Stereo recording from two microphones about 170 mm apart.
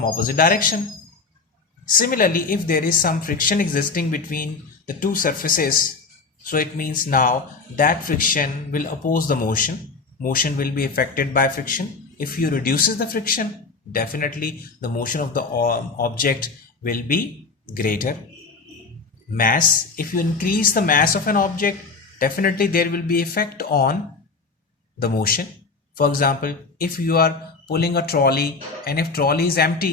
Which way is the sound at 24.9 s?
65° left (ahead or behind).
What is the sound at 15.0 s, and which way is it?
Speech, 50° left (ahead or behind).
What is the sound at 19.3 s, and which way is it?
Speech, 55° left (ahead or behind).